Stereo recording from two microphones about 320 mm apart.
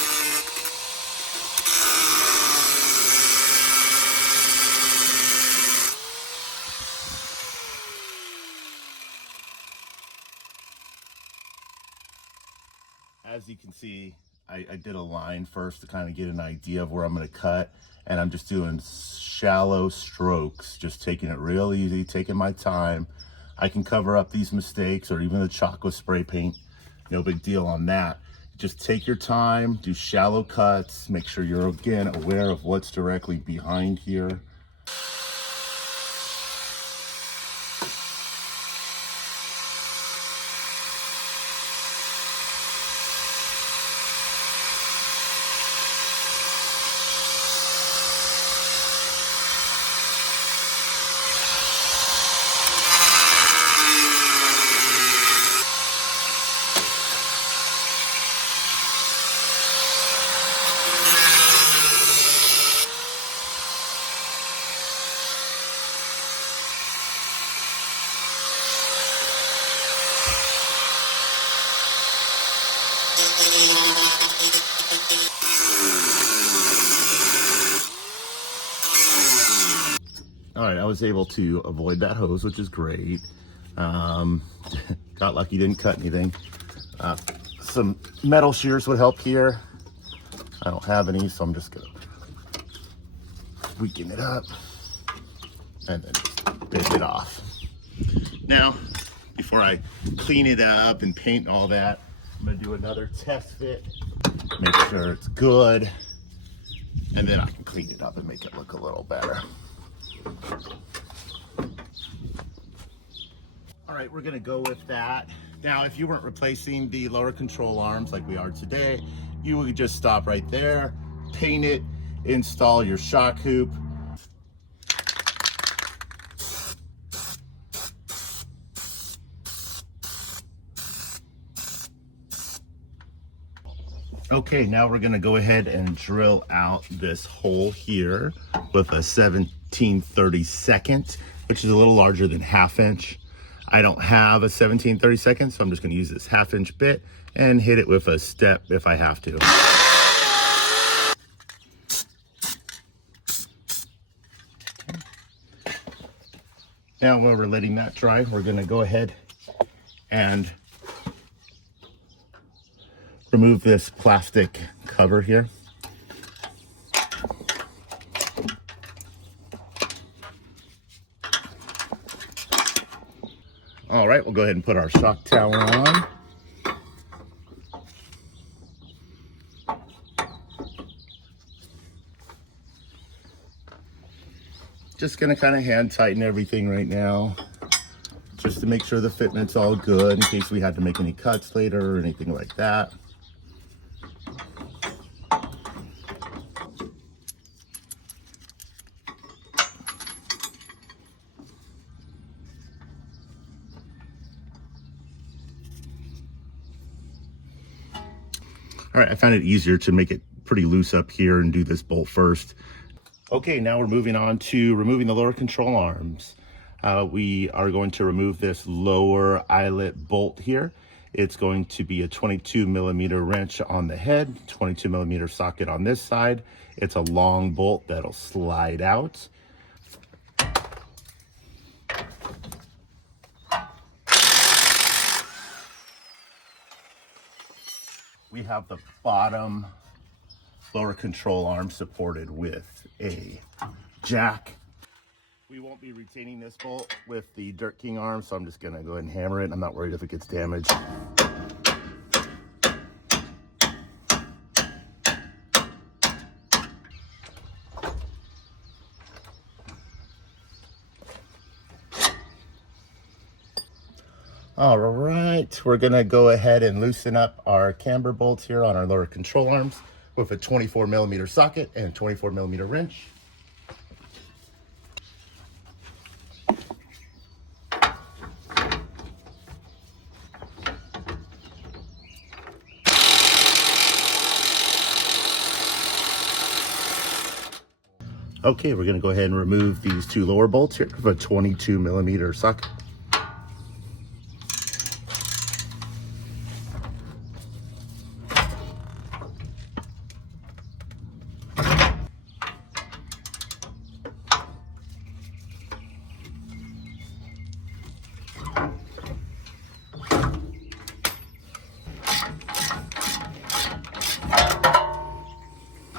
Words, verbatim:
As you can see, I, I did a line first to kind of get an idea of where I'm going to cut, and I'm just doing shallow strokes, just taking it real easy, taking my time. I can cover up these mistakes or even the chocolate spray paint, no big deal on that. Just take your time, do shallow cuts, make sure you're again aware of what's directly behind here. All right, I was able to avoid that hose, which is great. Um, got lucky, didn't cut anything. Uh, some metal shears would help here. I don't have any, so I'm just gonna weaken it up and then just bend it off. Now, before I clean it up and paint all that, I'm gonna do another test fit, make sure it's good, and then I can clean it up and make it look a little better. All right, we're gonna go with that. Now, if you weren't replacing the lower control arms like we are today, you would just stop right there, paint it, install your shock hoop. Okay, now we're gonna go ahead and drill out this hole here with a seventeen thirty-second, which is a little larger than half inch. I don't have a seventeen thirty-second, so I'm just gonna use this half inch bit and hit it with a step if I have to. Now while we're letting that dry, we're gonna go ahead and remove this plastic cover here. All right, we'll go ahead and put our shock tower on. Just gonna kind of hand tighten everything right now, just to make sure the fitment's all good in case we had to make any cuts later or anything like that. All right, I found it easier to make it pretty loose up here and do this bolt first. Okay, now we're moving on to removing the lower control arms. Uh, we are going to remove this lower eyelet bolt here. It's going to be a twenty-two millimeter wrench on the head, twenty-two millimeter socket on this side. It's a long bolt that'll slide out. We have the bottom lower control arm supported with a jack. We won't be retaining this bolt with the Dirt King arm, so I'm just gonna go ahead and hammer it. I'm not worried if it gets damaged. All right, we're gonna go ahead and loosen up our camber bolts here on our lower control arms with a twenty-four millimeter socket and a twenty-four millimeter wrench. Okay, we're gonna go ahead and remove these two lower bolts here with a twenty-two millimeter socket.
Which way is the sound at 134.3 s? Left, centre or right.
Right.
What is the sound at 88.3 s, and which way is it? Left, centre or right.
Speech, centre.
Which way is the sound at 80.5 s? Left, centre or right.
Centre.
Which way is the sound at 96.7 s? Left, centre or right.
Centre.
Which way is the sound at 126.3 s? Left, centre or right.
Centre.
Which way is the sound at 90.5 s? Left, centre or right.
Centre.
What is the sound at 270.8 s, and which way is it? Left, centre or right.
Speech, right.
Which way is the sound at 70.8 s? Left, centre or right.
Centre.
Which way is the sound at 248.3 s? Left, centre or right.
Centre.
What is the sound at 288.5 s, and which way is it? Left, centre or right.
Speech, centre.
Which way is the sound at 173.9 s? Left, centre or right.
Right.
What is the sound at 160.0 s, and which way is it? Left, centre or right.
Speech, right.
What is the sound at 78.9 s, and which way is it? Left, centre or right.
Sawing, centre.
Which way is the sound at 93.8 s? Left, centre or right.
Centre.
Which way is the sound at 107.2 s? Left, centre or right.
Left.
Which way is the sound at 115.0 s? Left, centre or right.
Centre.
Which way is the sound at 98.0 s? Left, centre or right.
Left.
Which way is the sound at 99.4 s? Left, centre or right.
Left.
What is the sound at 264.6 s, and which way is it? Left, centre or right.
Speech, right.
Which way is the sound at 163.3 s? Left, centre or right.
Right.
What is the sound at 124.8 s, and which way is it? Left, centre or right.
Typing, centre.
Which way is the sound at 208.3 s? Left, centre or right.
Right.